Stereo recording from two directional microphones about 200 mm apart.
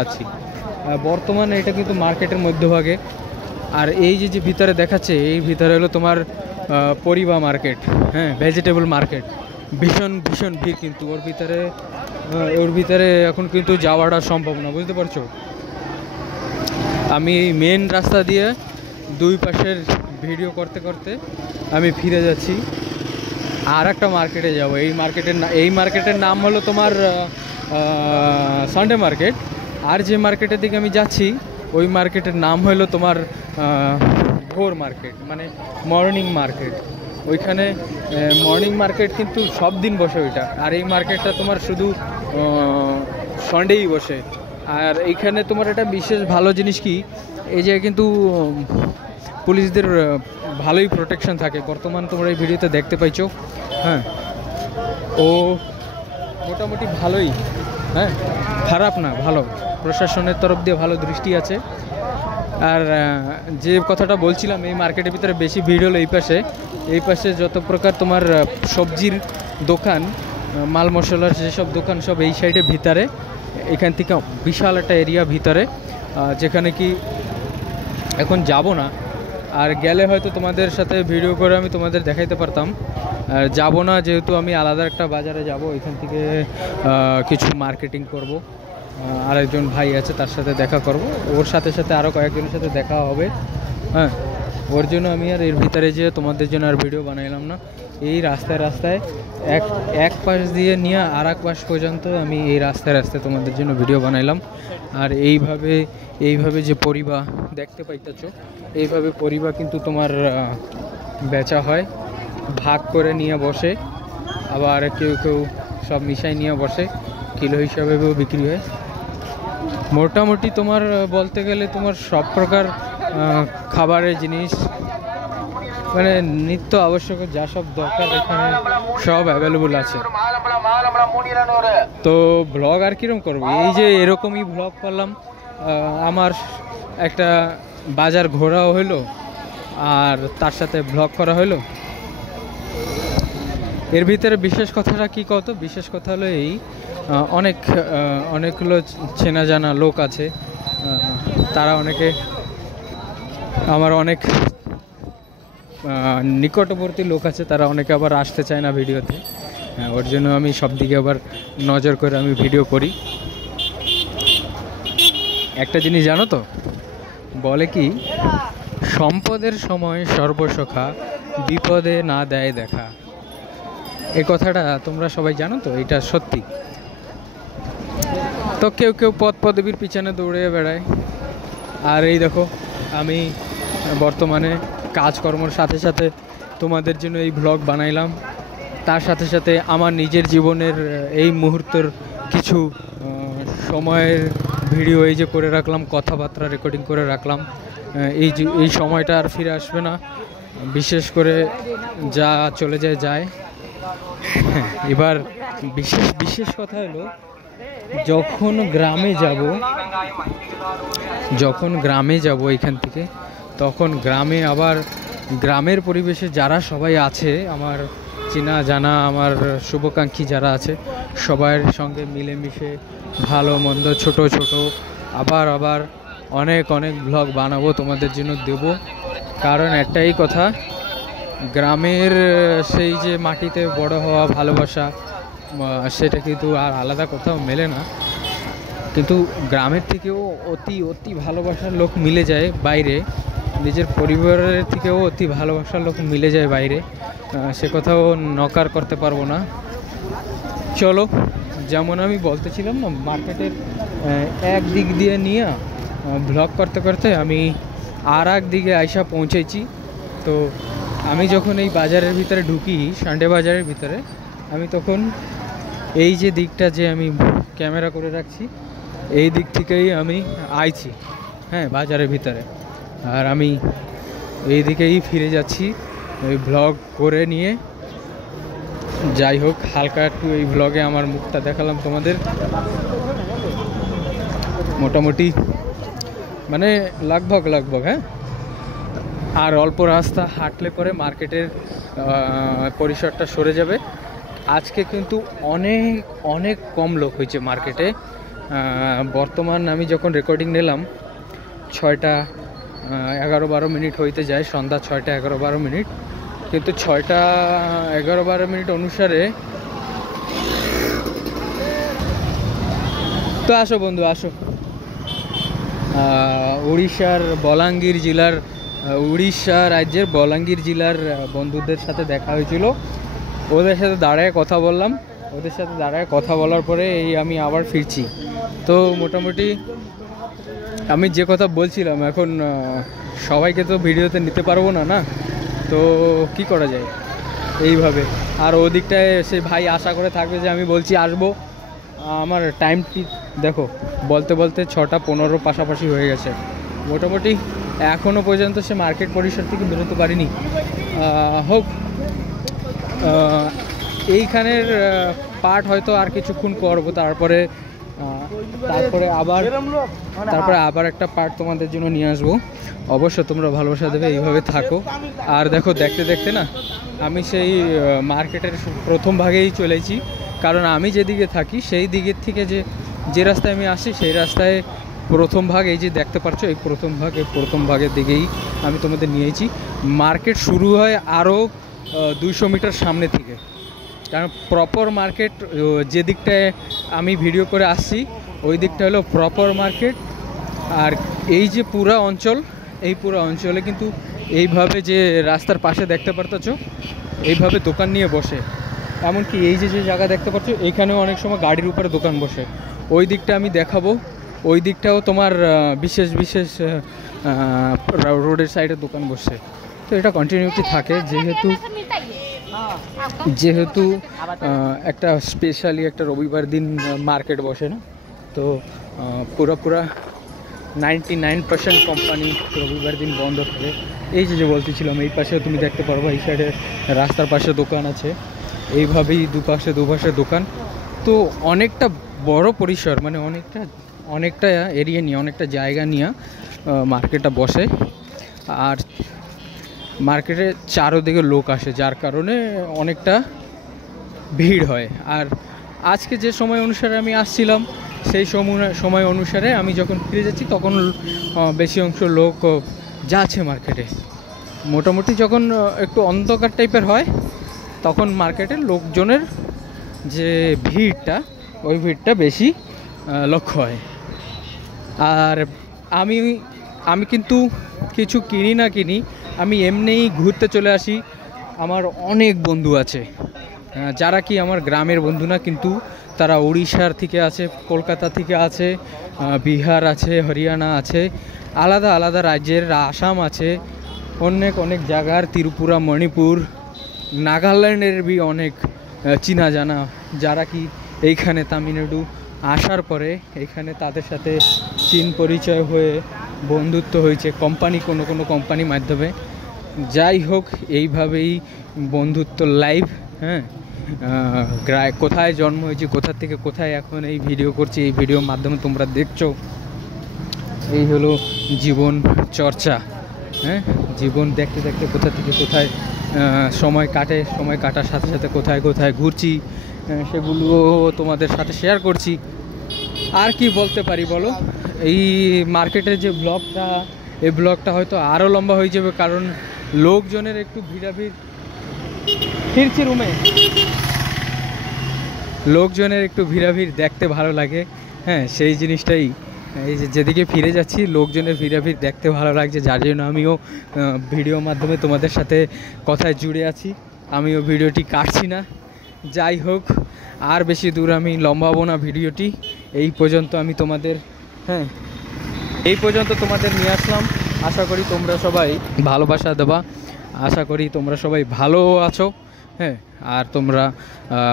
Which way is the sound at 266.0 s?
60° left (ahead or behind).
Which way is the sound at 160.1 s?
55° left (ahead or behind).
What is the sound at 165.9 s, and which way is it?
Speech, 50° left (ahead or behind).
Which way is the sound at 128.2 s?
55° left (ahead or behind).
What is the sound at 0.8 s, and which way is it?
Speech, 40° left (ahead or behind).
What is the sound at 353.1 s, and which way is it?
Bird, 55° left (ahead or behind).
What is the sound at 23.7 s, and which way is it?
Speech, 55° left (ahead or behind).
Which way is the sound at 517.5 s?
55° left (ahead or behind).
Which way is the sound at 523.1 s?
55° left (ahead or behind).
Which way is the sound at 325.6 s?
40° left (ahead or behind).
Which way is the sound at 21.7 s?
55° left (ahead or behind).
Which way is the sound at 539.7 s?
55° left (ahead or behind).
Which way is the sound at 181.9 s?
55° left (ahead or behind).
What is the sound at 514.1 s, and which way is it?
Speech, 55° left (ahead or behind).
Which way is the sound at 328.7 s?
55° left (ahead or behind).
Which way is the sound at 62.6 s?
55° left (ahead or behind).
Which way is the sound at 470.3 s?
55° left (ahead or behind).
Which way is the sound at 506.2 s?
50° left (ahead or behind).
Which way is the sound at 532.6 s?
40° left (ahead or behind).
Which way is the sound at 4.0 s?
40° left (ahead or behind).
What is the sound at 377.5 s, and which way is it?
Speech, 50° left (ahead or behind).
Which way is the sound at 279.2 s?
50° left (ahead or behind).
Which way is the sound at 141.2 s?
55° left (ahead or behind).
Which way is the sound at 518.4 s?
55° left (ahead or behind).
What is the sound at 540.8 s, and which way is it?
Speech, 50° left (ahead or behind).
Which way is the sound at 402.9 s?
55° left (ahead or behind).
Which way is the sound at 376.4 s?
60° left (ahead or behind).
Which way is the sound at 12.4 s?
40° left (ahead or behind).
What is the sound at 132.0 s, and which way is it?
Speech, 55° left (ahead or behind).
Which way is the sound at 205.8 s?
45° left (ahead or behind).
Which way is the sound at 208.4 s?
40° left (ahead or behind).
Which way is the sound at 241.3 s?
45° left (ahead or behind).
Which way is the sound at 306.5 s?
50° left (ahead or behind).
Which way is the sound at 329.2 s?
60° left (ahead or behind).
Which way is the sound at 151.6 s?
55° left (ahead or behind).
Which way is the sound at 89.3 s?
50° left (ahead or behind).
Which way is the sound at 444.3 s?
55° left (ahead or behind).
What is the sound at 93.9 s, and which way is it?
Speech, 60° left (ahead or behind).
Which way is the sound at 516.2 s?
55° left (ahead or behind).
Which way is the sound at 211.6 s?
50° left (ahead or behind).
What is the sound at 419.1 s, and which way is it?
Speech, 55° left (ahead or behind).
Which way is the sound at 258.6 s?
55° left (ahead or behind).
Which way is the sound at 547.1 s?
55° left (ahead or behind).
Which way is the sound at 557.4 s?
15° left (ahead or behind).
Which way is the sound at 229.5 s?
60° left (ahead or behind).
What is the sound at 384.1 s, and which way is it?
Speech, 55° left (ahead or behind).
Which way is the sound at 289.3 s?
50° left (ahead or behind).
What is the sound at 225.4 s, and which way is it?
Speech, 55° left (ahead or behind).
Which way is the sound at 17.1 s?
60° left (ahead or behind).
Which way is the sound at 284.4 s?
40° left (ahead or behind).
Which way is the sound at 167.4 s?
45° left (ahead or behind).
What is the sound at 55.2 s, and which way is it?
Speech, 45° left (ahead or behind).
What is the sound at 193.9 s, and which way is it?
A man's voice, 50° left (ahead or behind).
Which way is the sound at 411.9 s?
5° right (ahead or behind).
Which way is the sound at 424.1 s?
50° left (ahead or behind).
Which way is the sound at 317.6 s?
60° left (ahead or behind).